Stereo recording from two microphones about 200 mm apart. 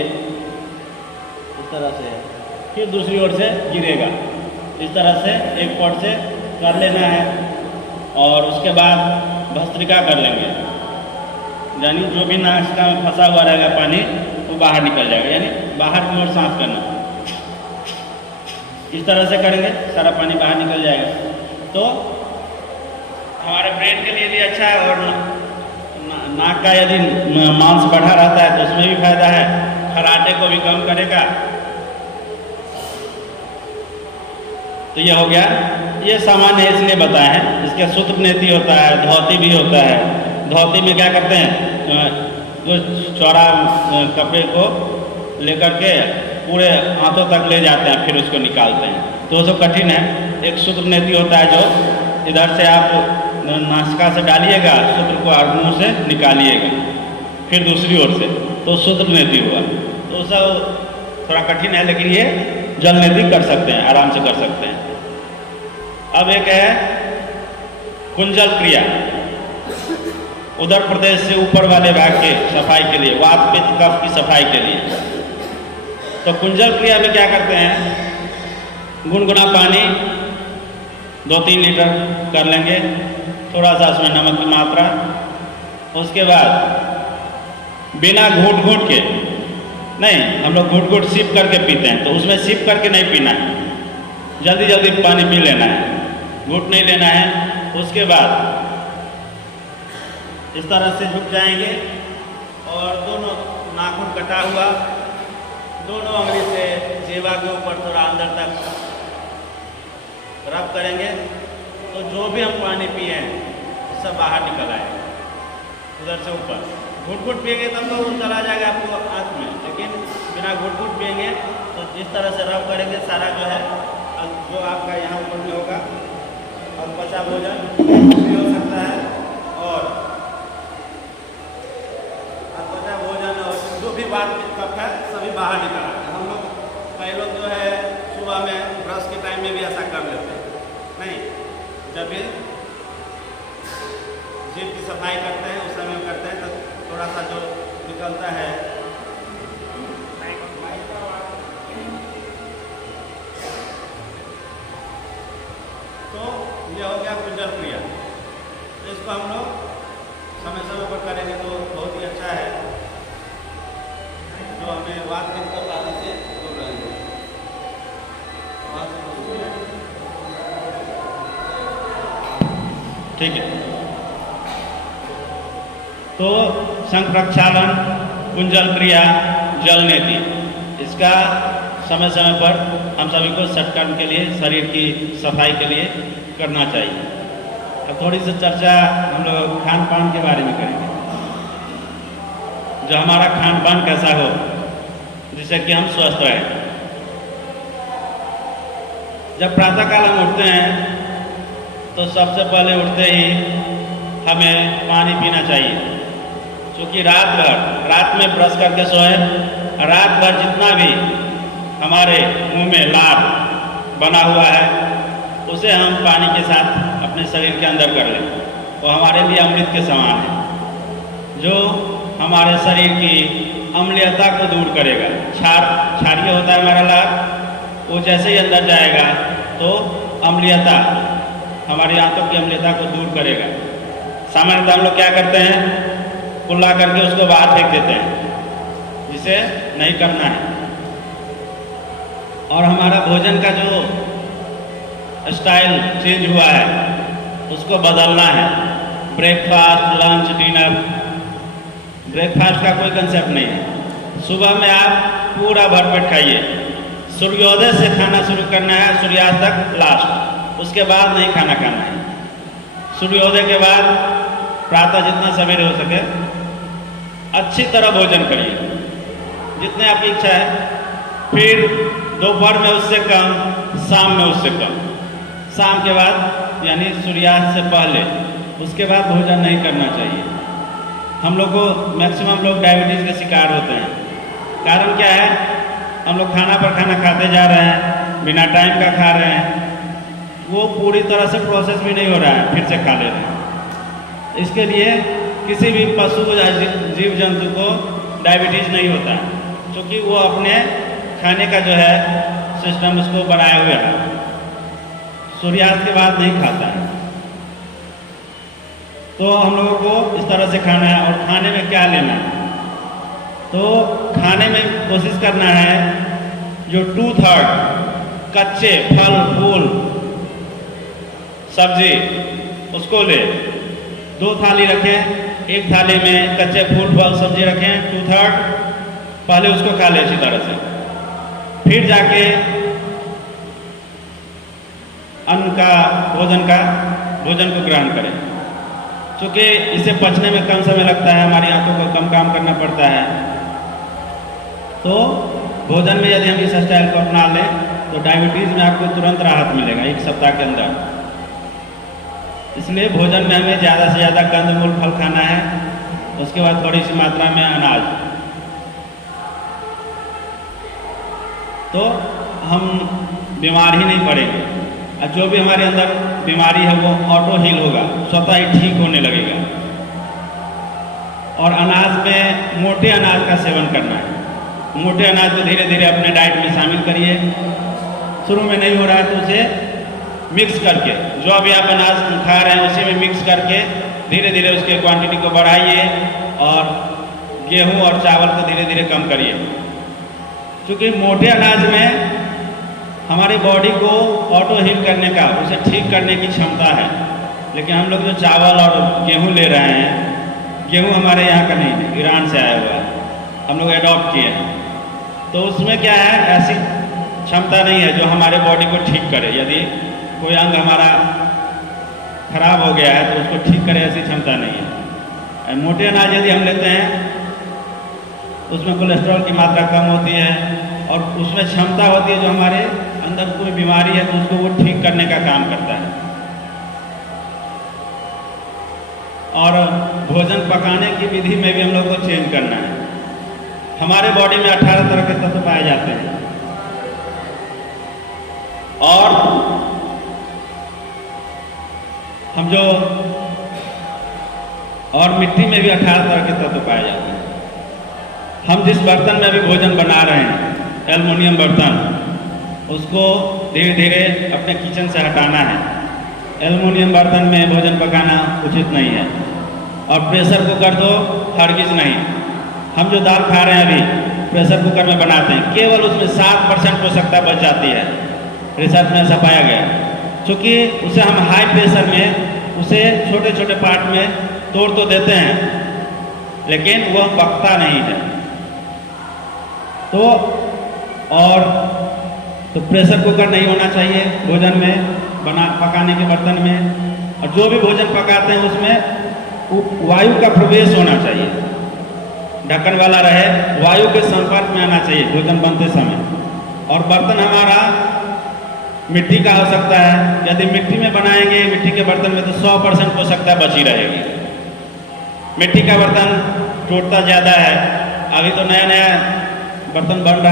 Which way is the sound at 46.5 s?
45° left (ahead or behind).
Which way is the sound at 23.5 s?
45° left (ahead or behind).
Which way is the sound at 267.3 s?
45° left (ahead or behind).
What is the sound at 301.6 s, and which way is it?
Speech, 45° left (ahead or behind).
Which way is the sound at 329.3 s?
45° left (ahead or behind).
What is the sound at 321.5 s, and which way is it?
Speech, 45° left (ahead or behind).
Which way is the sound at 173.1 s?
45° left (ahead or behind).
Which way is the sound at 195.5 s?
45° left (ahead or behind).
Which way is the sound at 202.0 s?
45° left (ahead or behind).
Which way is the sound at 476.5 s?
45° left (ahead or behind).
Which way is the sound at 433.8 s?
45° left (ahead or behind).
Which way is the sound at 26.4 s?
45° left (ahead or behind).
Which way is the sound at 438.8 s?
45° left (ahead or behind).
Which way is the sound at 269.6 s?
45° left (ahead or behind).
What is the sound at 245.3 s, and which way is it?
A man's voice, 45° left (ahead or behind).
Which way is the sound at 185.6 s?
45° left (ahead or behind).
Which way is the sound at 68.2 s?
45° left (ahead or behind).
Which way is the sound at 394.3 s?
45° left (ahead or behind).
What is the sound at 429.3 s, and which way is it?
Speech, 45° left (ahead or behind).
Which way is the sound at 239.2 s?
45° left (ahead or behind).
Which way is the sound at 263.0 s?
45° left (ahead or behind).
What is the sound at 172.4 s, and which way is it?
Music, 45° left (ahead or behind).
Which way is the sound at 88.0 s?
45° left (ahead or behind).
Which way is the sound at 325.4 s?
45° left (ahead or behind).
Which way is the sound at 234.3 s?
45° left (ahead or behind).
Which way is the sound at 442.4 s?
45° left (ahead or behind).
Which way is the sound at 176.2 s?
45° left (ahead or behind).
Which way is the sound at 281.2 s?
45° left (ahead or behind).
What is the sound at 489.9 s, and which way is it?
A man's voice, 45° left (ahead or behind).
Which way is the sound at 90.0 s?
45° left (ahead or behind).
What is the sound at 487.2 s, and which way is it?
A man's voice, 45° left (ahead or behind).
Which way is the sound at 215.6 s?
45° left (ahead or behind).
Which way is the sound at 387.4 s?
45° left (ahead or behind).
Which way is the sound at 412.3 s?
45° left (ahead or behind).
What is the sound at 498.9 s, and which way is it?
A man's voice, 45° left (ahead or behind).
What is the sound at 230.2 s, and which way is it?
A man's voice, 45° left (ahead or behind).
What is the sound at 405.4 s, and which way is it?
A man's voice, 45° left (ahead or behind).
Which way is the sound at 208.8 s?
45° left (ahead or behind).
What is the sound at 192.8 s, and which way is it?
A man's voice, 45° left (ahead or behind).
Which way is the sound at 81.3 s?
45° left (ahead or behind).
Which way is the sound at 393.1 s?
45° left (ahead or behind).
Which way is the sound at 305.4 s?
45° left (ahead or behind).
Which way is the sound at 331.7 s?
45° left (ahead or behind).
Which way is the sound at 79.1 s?
45° left (ahead or behind).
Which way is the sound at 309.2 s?
45° left (ahead or behind).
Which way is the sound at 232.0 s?
45° left (ahead or behind).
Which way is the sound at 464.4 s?
45° left (ahead or behind).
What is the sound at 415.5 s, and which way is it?
A man's voice, 45° left (ahead or behind).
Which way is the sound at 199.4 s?
45° left (ahead or behind).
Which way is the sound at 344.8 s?
45° left (ahead or behind).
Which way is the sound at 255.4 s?
45° left (ahead or behind).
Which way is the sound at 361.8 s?
45° left (ahead or behind).